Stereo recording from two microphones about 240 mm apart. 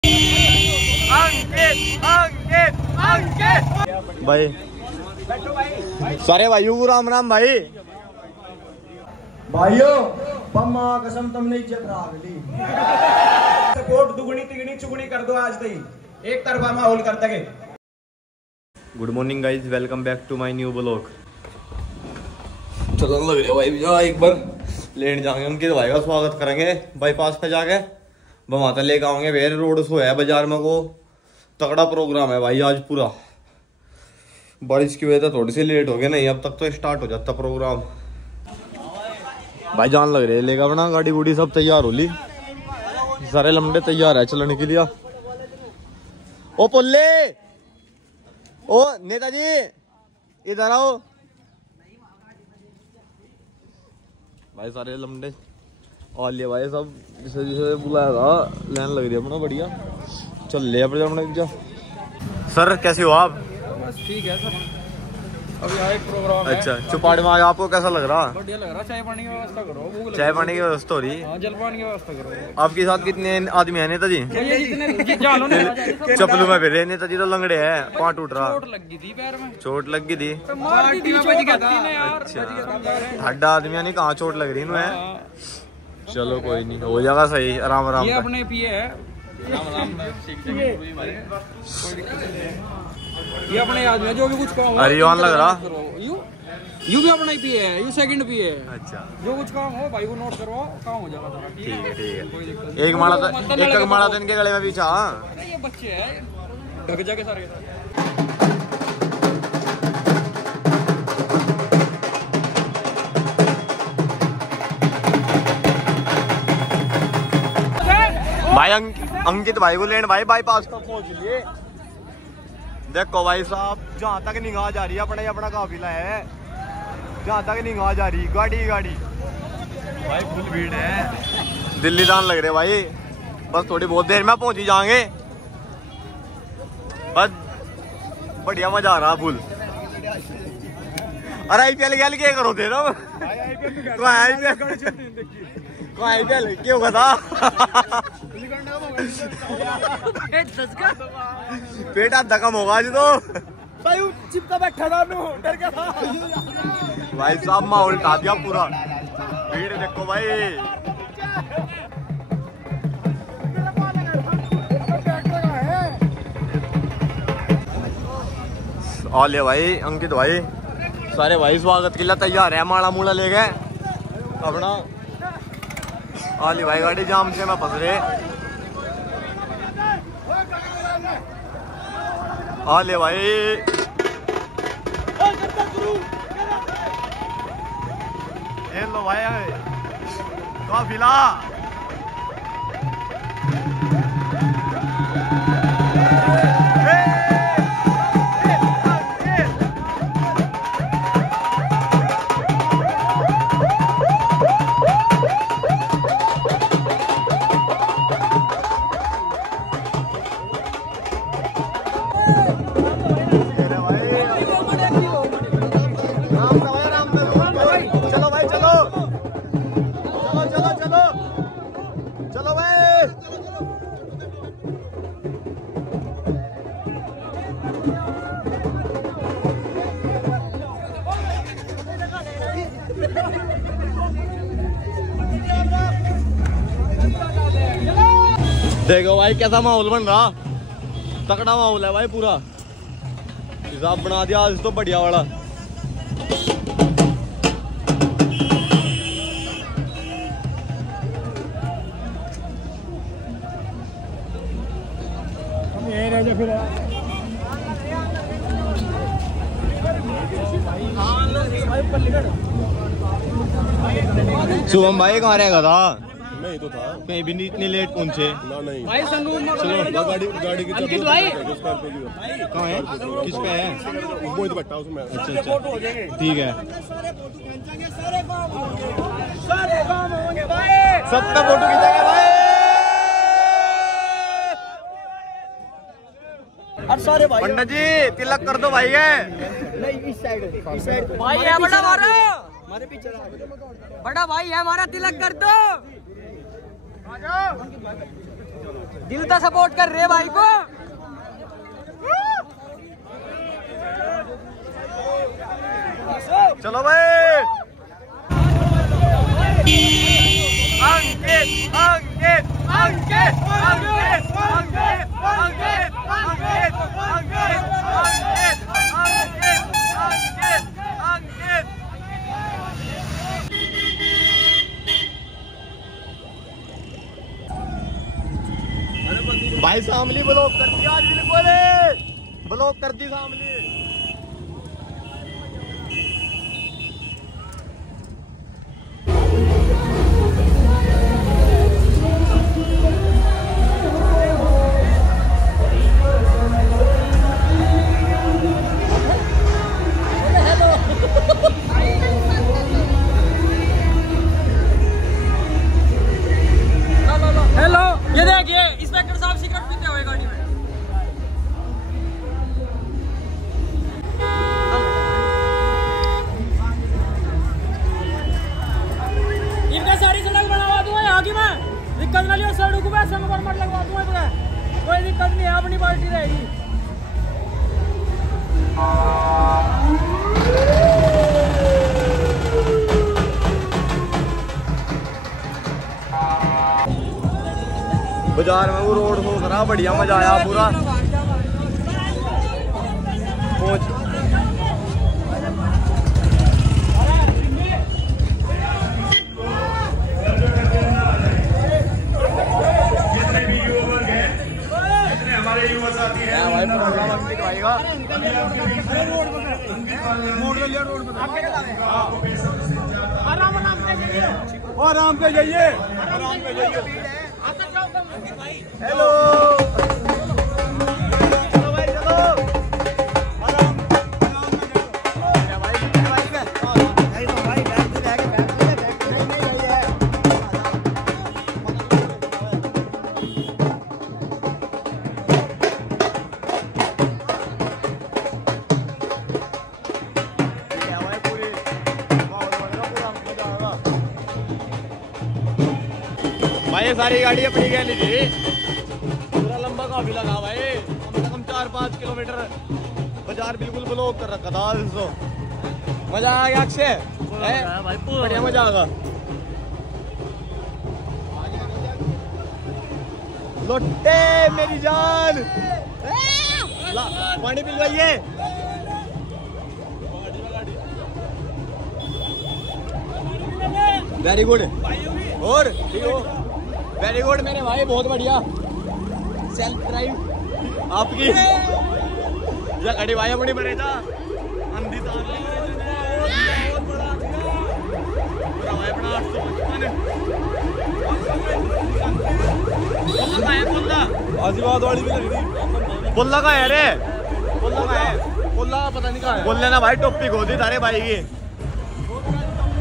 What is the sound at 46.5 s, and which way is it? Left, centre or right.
Speech, right.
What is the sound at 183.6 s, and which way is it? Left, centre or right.
Music, centre.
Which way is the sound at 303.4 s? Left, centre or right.
Left.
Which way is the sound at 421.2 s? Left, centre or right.
Centre.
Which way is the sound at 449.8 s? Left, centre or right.
Centre.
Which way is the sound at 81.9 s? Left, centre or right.
Left.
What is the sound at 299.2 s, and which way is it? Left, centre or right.
A man's voice, centre.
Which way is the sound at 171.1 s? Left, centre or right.
Left.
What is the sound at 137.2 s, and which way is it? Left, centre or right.
A man's voice, centre.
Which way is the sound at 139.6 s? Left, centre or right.
Left.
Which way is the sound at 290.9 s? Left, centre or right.
Left.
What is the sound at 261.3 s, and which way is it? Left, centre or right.
Vehicle, centre.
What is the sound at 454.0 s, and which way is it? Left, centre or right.
Speech, centre.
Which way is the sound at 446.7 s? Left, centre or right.
Centre.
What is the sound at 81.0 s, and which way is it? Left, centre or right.
A man's voice, left.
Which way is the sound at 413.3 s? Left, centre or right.
Centre.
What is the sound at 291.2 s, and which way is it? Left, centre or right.
A man's voice, centre.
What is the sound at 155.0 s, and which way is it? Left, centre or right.
A man's voice, centre.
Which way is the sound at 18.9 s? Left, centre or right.
Centre.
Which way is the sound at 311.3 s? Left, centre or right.
Centre.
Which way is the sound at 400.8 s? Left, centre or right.
Centre.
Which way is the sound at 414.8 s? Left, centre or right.
Centre.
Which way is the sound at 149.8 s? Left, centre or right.
Left.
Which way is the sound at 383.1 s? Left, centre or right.
Centre.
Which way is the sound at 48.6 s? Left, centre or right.
Centre.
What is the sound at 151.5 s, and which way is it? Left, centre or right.
A man's voice, centre.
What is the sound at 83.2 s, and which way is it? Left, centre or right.
A man's voice, centre.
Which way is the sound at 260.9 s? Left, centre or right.
Right.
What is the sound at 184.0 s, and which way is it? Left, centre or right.
Music, centre.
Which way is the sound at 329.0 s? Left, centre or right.
Centre.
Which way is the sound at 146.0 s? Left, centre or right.
Left.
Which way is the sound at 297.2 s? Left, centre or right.
Centre.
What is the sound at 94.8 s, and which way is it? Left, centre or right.
A man's voice, centre.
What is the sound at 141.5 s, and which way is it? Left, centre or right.
A man's voice, centre.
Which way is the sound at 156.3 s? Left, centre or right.
Left.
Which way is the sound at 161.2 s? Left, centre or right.
Centre.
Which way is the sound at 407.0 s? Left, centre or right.
Centre.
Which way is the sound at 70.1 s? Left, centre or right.
Centre.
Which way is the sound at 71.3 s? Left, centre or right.
Left.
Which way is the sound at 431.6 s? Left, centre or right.
Centre.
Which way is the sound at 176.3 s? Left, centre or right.
Centre.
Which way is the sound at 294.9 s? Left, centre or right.
Left.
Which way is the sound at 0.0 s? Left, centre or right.
Centre.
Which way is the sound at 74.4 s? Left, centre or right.
Left.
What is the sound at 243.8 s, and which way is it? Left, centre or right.
A man's voice, centre.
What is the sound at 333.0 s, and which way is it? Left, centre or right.
Vehicle, centre.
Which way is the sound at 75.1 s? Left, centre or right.
Left.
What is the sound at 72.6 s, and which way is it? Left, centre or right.
A man's voice, centre.